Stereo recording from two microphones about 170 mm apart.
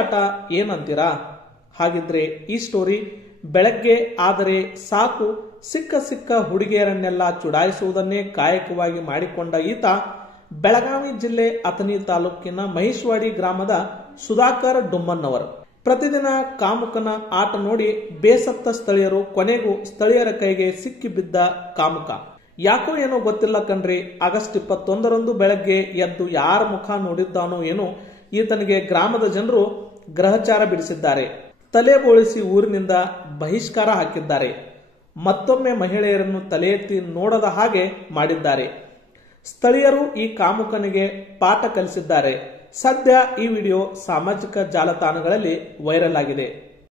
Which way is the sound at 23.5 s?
20° left (ahead or behind).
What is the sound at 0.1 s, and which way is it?
A man's voice, 20° left (ahead or behind).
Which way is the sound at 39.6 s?
15° left (ahead or behind).